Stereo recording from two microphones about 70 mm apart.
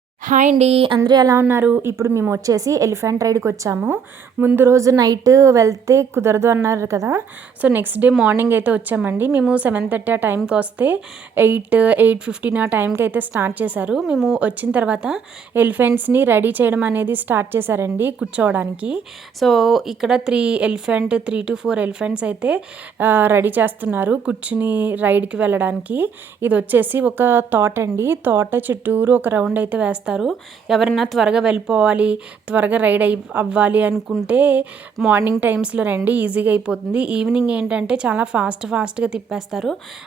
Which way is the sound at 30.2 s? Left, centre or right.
Centre.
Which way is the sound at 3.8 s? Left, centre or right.
Right.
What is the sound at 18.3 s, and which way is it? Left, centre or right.
A woman's voice, right.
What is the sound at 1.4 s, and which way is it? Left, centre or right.
A woman's voice, right.